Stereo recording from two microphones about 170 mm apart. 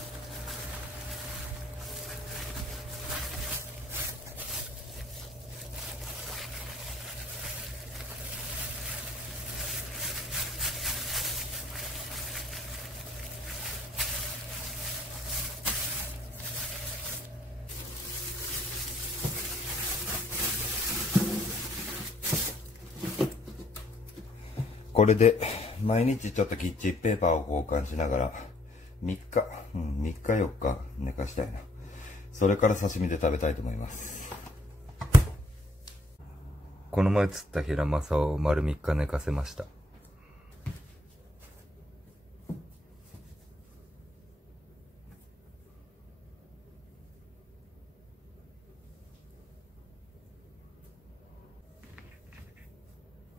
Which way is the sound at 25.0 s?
40° left (ahead or behind).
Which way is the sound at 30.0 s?
45° left (ahead or behind).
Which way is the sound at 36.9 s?
5° right (ahead or behind).